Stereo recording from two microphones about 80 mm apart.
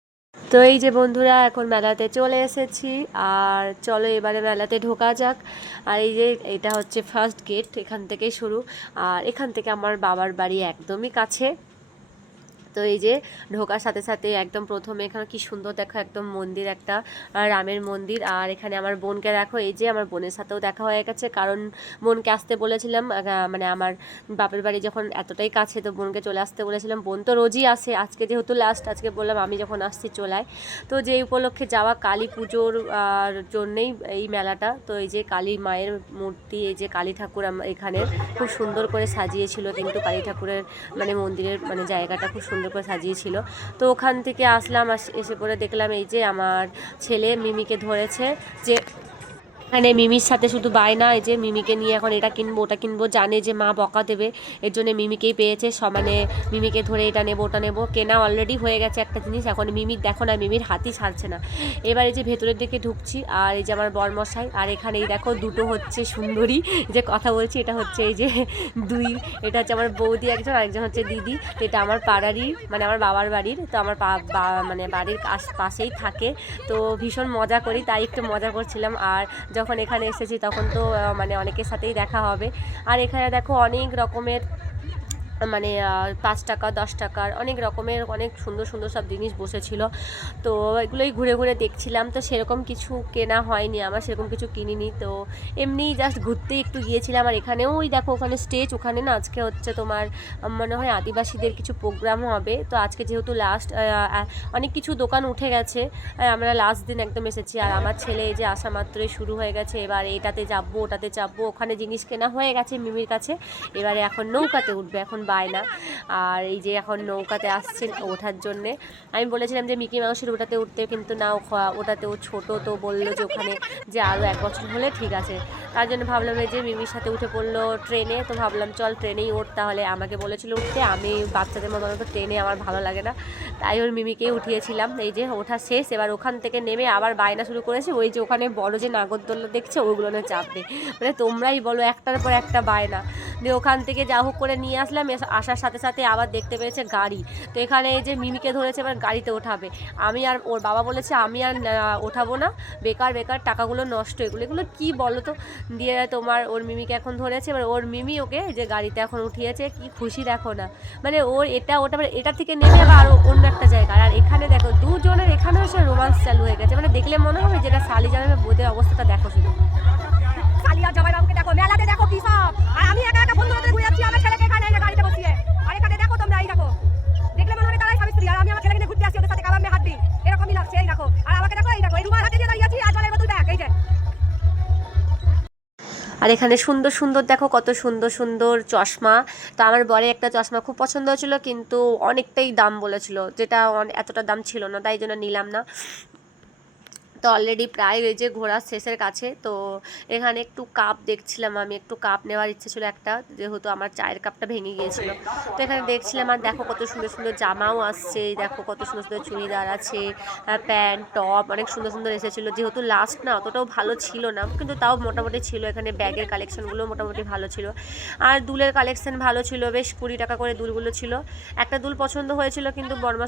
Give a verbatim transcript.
তো এই যে বন্ধুরা এখন মেলাতে চলে এসেছি, আর চলো এবারে মেলাতে ঢোকা যাক। আর এই যে এটা হচ্ছে ফার্স্ট গেট, এখান থেকেই শুরু। আর এখান থেকে আমার বাবার বাড়ি একদমই কাছে। তো এই যে ঢোকার সাথে সাথে একদম প্রথমে এখানে কি সুন্দর দেখো, একদম মন্দির, একটা রামের মন্দির। আর এখানে আমার বোনকে দেখো, এই যে আমার বোনের সাথেও দেখা হয়ে গেছে, কারণ বোনকে আসতে বলেছিলাম, মানে আমার বাপের বাড়ি যখন এতটাই কাছে তো বোনকে চলে আসতে বলেছিলাম। বোন তো রোজই আসে, আজকে যেহেতু লাস্ট, আজকে বললাম আমি যখন আসছি চলায়। তো যে উপলক্ষে যাওয়া কালী পুজোর জন্যেই এই মেলাটা। তো এই যে কালী মায়ের মূর্তি, এই যে কালী ঠাকুর এখানে খুব সুন্দর করে সাজিয়েছিল, কিন্তু কালী ঠাকুরের মানে মন্দিরের মানে জায়গাটা খুব সুন্দর করে সাজিয়েছিল। তো ওখান থেকে আসলাম, এসে পরে দেখলাম এই যে আমার ছেলে মিমিকে ধরেছে, যে মানে মিমির সাথে শুধু বায়না, এই যে মিমিকে নিয়ে এখন এটা কিনবো ওটা কিনবো, জানে যে মা বকা দেবে, এর জন্য মিমিকেই পেয়েছে। মানে মিমিকে ধরে এটা নেবো ওটা নেবো, কেনা অলরেডি হয়ে গেছে একটা জিনিস, এখন মিমির দেখো না, মিমির হাতই ছাড়ছে না। এবার এই যে ভেতরের দিকে ঢুকছি, আর এই যে আমার বরমশাই, আর এখানে এই দেখো দুটো হচ্ছে সুন্দরী, যে কথা বলছি এটা হচ্ছে এই যে দুই, এটা হচ্ছে আমার বৌদি একজন, আরেকজন হচ্ছে দিদি। তো এটা আমার পাড়ারই, মানে আমার বাবার বাড়ির, তো আমার মানে বাড়ির পাশেই থাকে। তো ভীষণ মজা করি, তাই একটু মজা করছিলাম। আর যখন এখানে এসেছি তখন তো মানে অনেকের সাথেই দেখা হবে। আর এখানে দেখো অনেক রকমের মানে পাঁচ টাকা দশ টাকার অনেক রকমের অনেক সুন্দর সুন্দর সব জিনিস বসেছিল। তো এগুলোই ঘুরে ঘুরে দেখছিলাম। তো সেরকম কিছু কেনা হয়নি আমার, সেরকম কিছু কিনিনি। তো এমনি জাস্ট ঘুরতে একটু গিয়েছিলাম। আর এখানেও ওই দেখো ওখানে স্টেজ, ওখানে না আজকে হচ্ছে তোমার মনে হয় আদিবাসীদের কিছু প্রোগ্রাম হবে। তো আজকে যেহেতু লাস্ট, অনেক কিছু দোকান উঠে গেছে, আমরা লাস্ট দিন একদম এসেছি। আর আমার ছেলে এই যে আসা মাত্রই শুরু হয়ে গেছে, এবার এটাতে যাবো ওটাতে যাবো, ওখানে জিনিস কেনা হয়ে গেছে মিমির কাছে, এবারে এখন নৌকাতে উঠবে, এখন বায়না। আর এই যে এখন নৌকাতে আসছেন ওঠার জন্যে। আমি বলেছিলাম যে মিকি মাউসের ওটাতে উঠতে, কিন্তু না ওটাতেও ছোটো, তো বললো যে ওখানে যে আরও এক বছর হলে ঠিক আছে। তার জন্য ভাবলাম এই যে মিমির সাথে উঠে পড়লো ট্রেনে, তো ভাবলাম চল ট্রেনেই ওঠ তাহলে। আমাকে বলেছিল উঠতে, আমি বাচ্চাদের মতো তো ট্রেনে আমার ভালো লাগে না, তাই ওর মিমিকেই উঠিয়েছিলাম। এই যে ওঠা শেষ, এবার ওখান থেকে নেমে আবার বায়না শুরু করেছে, ওই যে ওখানে বড় যে নাগরদোল্লা দেখছে ওগুলো না চাপবে, মানে তোমরাই বলো একটার পর একটা বায়না। দিয়ে ওখান থেকে যা হোক করে নিয়ে আসলাম, আসার সাথে সাথে আবার দেখতে পেয়েছে গাড়ি। তো এখানে এই যে মিমিকে ধরেছে এবার গাড়িতে ওঠাবে। আমি আর ওর বাবা বলেছে আমি আর ওঠাবো না, বেকার বেকার টাকাগুলো নষ্ট, এগুলো এগুলো কী বলো তো। দিয়ে তোমার ওর মিমিকে এখন ধরেছে, এবার ওর মিমি ওকে যে গাড়িতে এখন উঠিয়েছে, কি খুশি দেখো না, মানে ওর এটা ওটা মানে এটা থেকে নেমে আবার অন্য একটা জায়গা। আর এখানে দেখো দুজনের এখানেও সে রোমান্স চালু হয়ে গেছে, মানে দেখলে মনে হবে যেটা শালি জামাই বোধের অবস্থাটা দেখো শুধু। শালি আর জামাই বাবুকে দেখো মেলাতে, দেখো কি সব, আর আমি একা একা বন্ধু ঘুরে যাচ্ছি আমার ছেলেকে এখানে গাড়িতে বসিয়ে। আর এখানে দেখো তোমরা, এই দেখো দেখলে মনে হবে তারাই স্বামী স্ত্রী, আর আমি আমার ছেলেকে নিয়ে ঘুরতে আসি ওদের সাথে কাবামে হাত দিই, এরকমই লাগছে। এই দেখো, আর আমাকে দেখো, এই দেখো এই রুমাল হাতে দিয়ে দাঁড়িয়ে আছি, আর জলের বোতল দেখ, এই যে। আর এখানে সুন্দর সুন্দর দেখো কত সুন্দর সুন্দর চশমা। তো আমার বরে একটা চশমা খুব পছন্দ হয়েছিল, কিন্তু অনেকটাই দাম বলেছিল, যেটা এতটা দাম ছিল না, তাই জন্য নিলাম না। তো অলরেডি প্রায় ওই যে ঘোরার শেষের কাছে। তো এখানে একটু কাপ দেখছিলাম, আমি একটু কাপ নেওয়ার ইচ্ছে ছিল একটা, যেহেতু আমার চায়ের কাপটা ভেঙে গিয়েছিল। তো এখানে দেখছিলাম, আর দেখো কত সুন্দর সুন্দর জামাও আসছে, দেখো কত সুন্দর সুন্দর চুড়িদার আছে, প্যান্ট টপ অনেক সুন্দর সুন্দর এসেছিলো। যেহেতু লাস্ট না অতটাও ভালো ছিল না, কিন্তু তাও মোটামুটি ছিল। এখানে ব্যাগের কালেকশানগুলো মোটামুটি ভালো ছিল, আর দুলের কালেকশান ভালো ছিল, বেশ কুড়ি টাকা করে দুলগুলো ছিল। একটা দুল পছন্দ হয়েছিল, কিন্তু বর্মা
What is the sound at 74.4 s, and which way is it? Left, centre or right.
A woman's voice, right.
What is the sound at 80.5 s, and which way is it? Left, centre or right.
A woman's voice, right.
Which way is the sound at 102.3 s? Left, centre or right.
Right.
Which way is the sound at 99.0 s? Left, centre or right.
Right.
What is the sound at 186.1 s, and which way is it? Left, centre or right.
Speech, right.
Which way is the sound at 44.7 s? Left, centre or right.
Right.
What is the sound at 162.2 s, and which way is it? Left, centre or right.
Speech, right.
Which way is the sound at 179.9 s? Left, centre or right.
Left.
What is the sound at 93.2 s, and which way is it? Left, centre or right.
A woman's voice, right.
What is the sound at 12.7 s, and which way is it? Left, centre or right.
Speech, right.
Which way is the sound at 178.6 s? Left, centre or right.
Left.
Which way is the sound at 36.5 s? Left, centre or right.
Right.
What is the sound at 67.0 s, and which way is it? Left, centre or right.
Speech, right.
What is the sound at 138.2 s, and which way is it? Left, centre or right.
A woman's voice, right.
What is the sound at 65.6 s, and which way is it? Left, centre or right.
Speech, right.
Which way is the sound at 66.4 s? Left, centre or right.
Right.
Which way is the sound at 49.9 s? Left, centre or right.
Right.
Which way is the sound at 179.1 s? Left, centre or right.
Centre.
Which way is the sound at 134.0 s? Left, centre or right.
Right.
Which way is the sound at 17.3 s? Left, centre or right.
Right.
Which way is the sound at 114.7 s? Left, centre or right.
Right.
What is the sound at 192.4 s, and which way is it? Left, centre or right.
A woman's voice, right.